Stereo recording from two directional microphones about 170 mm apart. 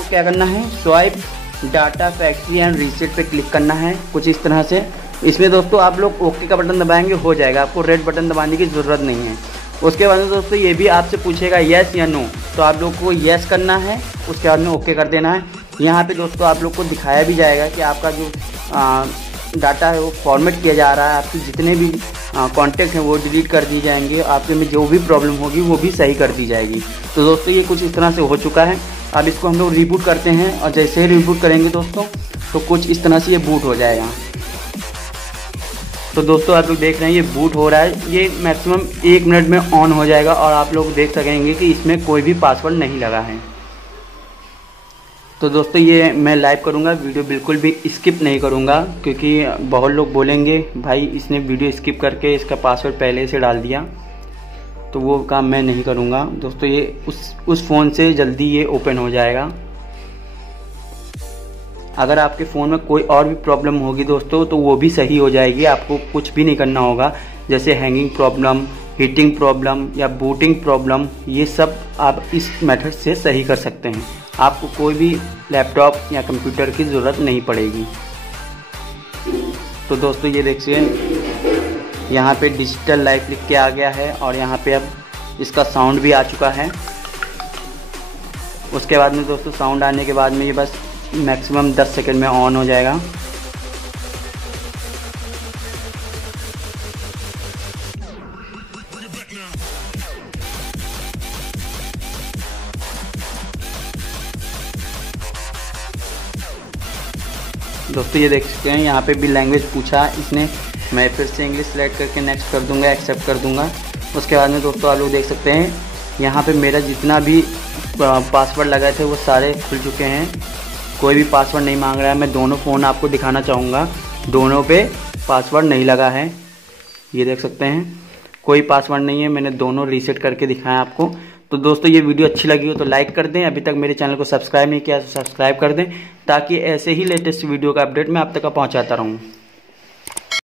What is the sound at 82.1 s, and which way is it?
A man's voice, 20° right (ahead or behind).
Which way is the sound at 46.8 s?
15° right (ahead or behind).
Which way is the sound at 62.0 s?
20° right (ahead or behind).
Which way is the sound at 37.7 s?
10° right (ahead or behind).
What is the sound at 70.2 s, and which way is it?
A man's voice, 15° right (ahead or behind).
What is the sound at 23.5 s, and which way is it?
Speech, 25° right (ahead or behind).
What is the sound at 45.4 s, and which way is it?
Speech, 20° right (ahead or behind).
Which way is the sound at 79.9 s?
15° right (ahead or behind).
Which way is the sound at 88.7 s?
15° right (ahead or behind).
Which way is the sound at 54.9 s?
10° right (ahead or behind).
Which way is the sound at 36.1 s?
5° right (ahead or behind).